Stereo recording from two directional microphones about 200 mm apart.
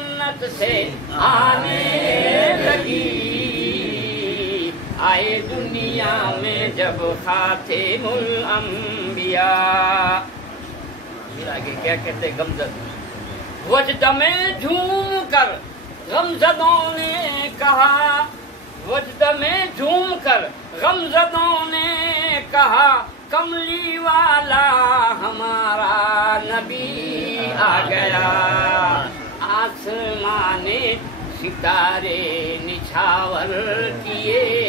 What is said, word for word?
जन्नत से आने लगी, आए दुनिया में जब खातिमुल अंबिया। आगे क्या कहते गमजद, वजद में झूम कर गमजदों ने कहा, वजद में झूम कर गमजदों ने कहा, कमली वाला हमारा नबी आ गया। आसमाने सितारे निछावर किए।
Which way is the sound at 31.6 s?
20° left (ahead or behind).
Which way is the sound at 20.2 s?
20° left (ahead or behind).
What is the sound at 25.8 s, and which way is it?
Music, 20° left (ahead or behind).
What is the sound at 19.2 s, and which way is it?
Speech, 15° left (ahead or behind).